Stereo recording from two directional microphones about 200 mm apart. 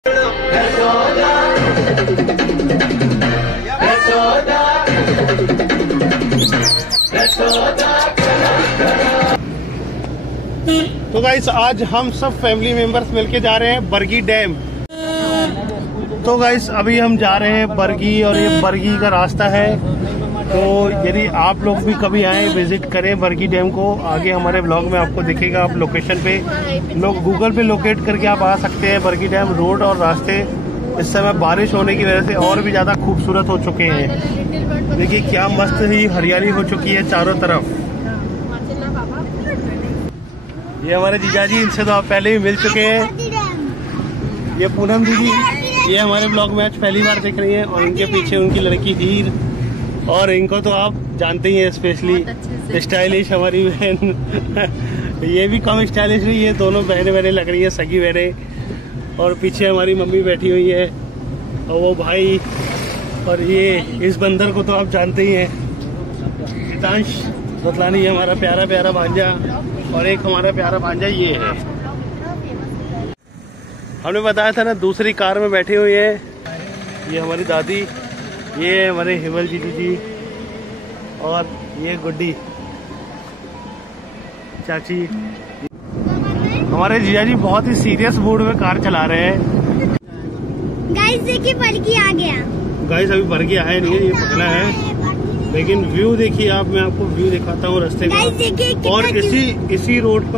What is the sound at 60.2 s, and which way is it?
Speech, 35° right (ahead or behind).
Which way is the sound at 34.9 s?
15° left (ahead or behind).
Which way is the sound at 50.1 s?
45° right (ahead or behind).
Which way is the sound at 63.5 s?
50° right (ahead or behind).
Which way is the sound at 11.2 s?
Centre (ahead or behind).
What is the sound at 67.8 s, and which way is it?
A man's voice, 50° right (ahead or behind).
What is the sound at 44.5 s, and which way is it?
Speech, 15° right (ahead or behind).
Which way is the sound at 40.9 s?
15° right (ahead or behind).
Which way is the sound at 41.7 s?
Centre (ahead or behind).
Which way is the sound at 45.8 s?
25° right (ahead or behind).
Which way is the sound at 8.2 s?
40° left (ahead or behind).